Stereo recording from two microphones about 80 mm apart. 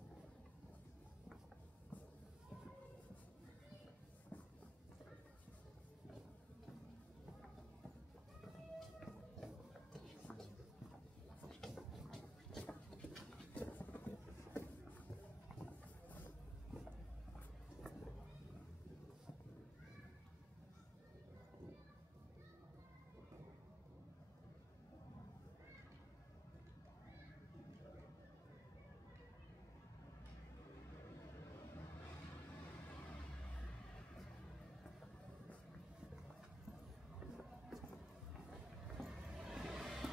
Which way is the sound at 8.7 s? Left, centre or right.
Centre.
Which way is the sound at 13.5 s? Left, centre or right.
Left.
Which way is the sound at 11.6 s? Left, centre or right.
Centre.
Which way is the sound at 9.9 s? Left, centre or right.
Centre.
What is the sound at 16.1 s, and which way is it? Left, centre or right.
Vehicle, left.